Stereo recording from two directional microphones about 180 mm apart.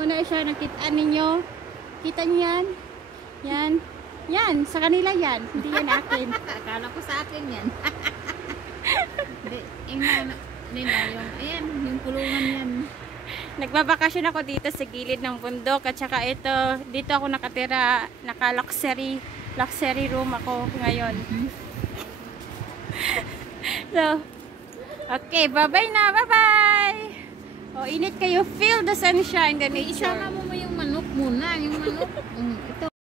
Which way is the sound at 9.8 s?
15° right (ahead or behind).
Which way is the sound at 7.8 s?
10° right (ahead or behind).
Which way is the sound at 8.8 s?
15° right (ahead or behind).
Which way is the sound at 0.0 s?
20° right (ahead or behind).